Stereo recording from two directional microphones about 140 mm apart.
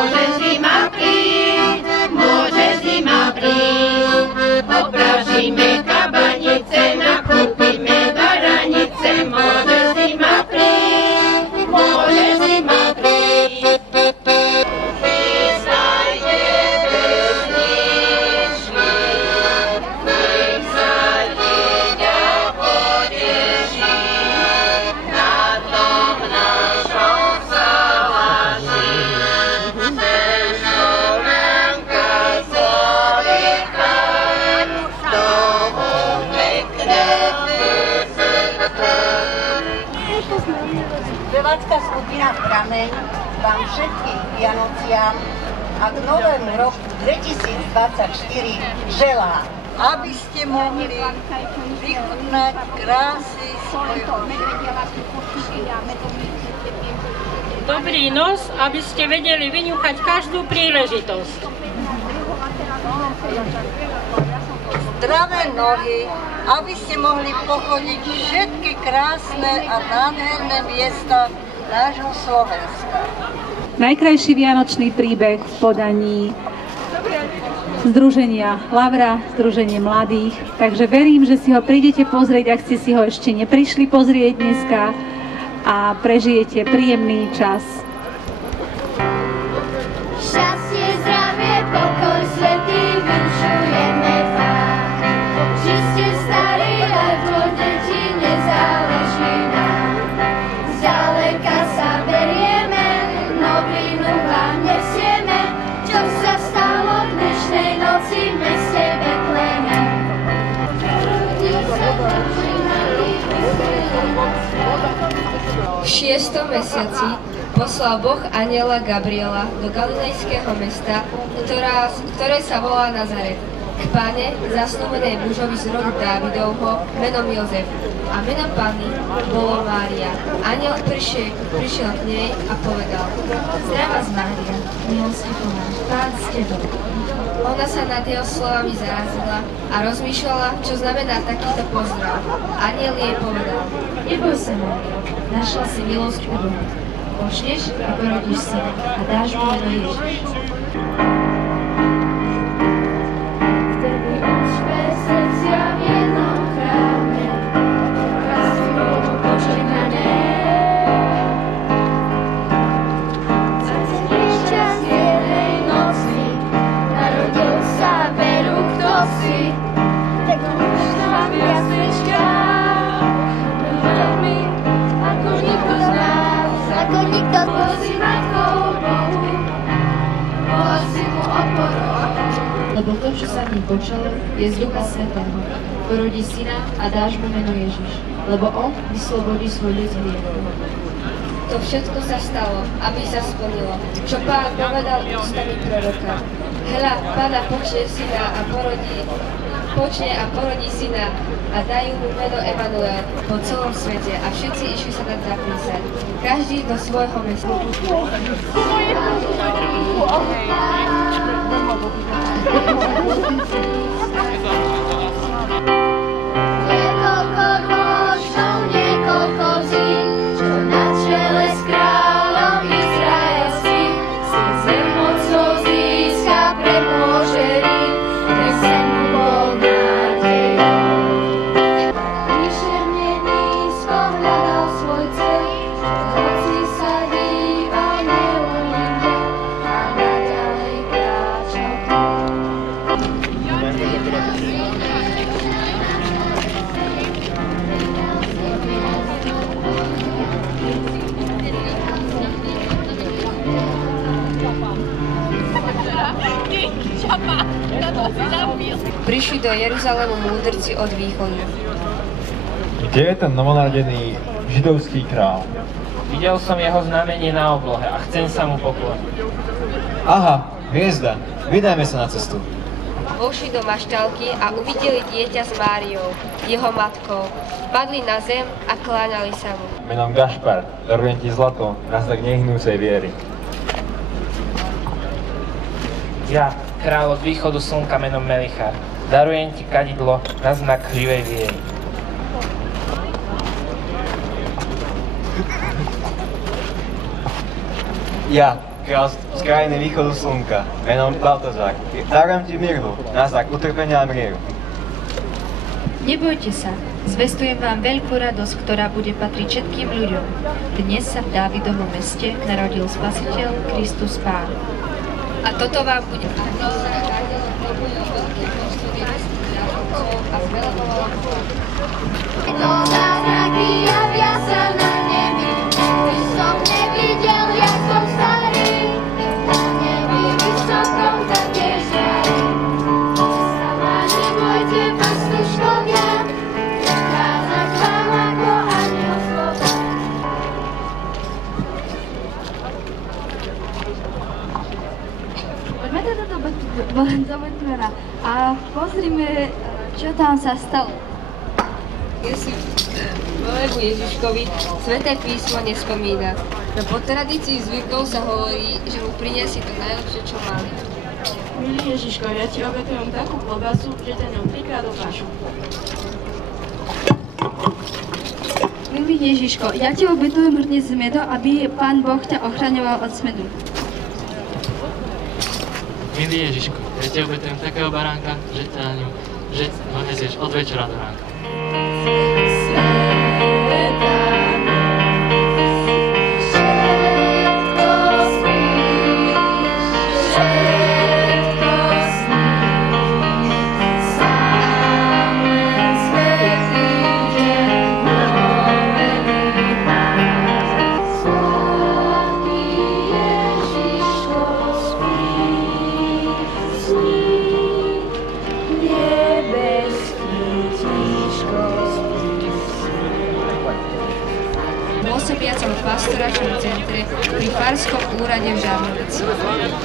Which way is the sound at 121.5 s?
5° right (ahead or behind).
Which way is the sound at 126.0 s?
Centre (ahead or behind).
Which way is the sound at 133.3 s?
Centre (ahead or behind).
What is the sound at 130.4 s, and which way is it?
Speech, centre (ahead or behind).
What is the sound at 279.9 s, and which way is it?
A man's voice, 10° right (ahead or behind).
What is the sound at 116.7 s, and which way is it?
Speech, 5° right (ahead or behind).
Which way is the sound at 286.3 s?
Centre (ahead or behind).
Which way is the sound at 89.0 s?
Centre (ahead or behind).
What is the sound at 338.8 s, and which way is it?
Music, 5° left (ahead or behind).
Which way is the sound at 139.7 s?
Centre (ahead or behind).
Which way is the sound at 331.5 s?
5° left (ahead or behind).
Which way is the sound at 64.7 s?
Centre (ahead or behind).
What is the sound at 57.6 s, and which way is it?
A woman's voice, centre (ahead or behind).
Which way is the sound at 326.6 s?
25° left (ahead or behind).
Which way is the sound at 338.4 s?
15° right (ahead or behind).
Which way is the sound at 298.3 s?
5° right (ahead or behind).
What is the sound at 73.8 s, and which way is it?
A woman's voice, 5° right (ahead or behind).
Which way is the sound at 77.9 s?
Centre (ahead or behind).